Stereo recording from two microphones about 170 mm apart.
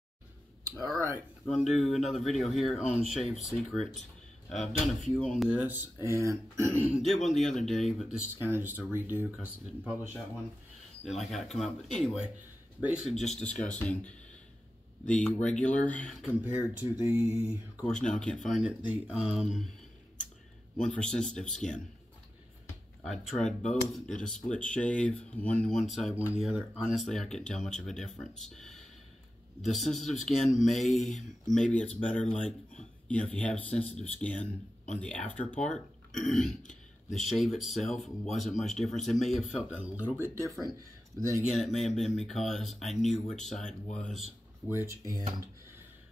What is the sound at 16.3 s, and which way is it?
Speech, 10° right (ahead or behind).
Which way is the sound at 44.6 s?
15° right (ahead or behind).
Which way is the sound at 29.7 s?
Centre (ahead or behind).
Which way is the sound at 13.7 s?
5° left (ahead or behind).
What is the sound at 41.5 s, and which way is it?
Speech, centre (ahead or behind).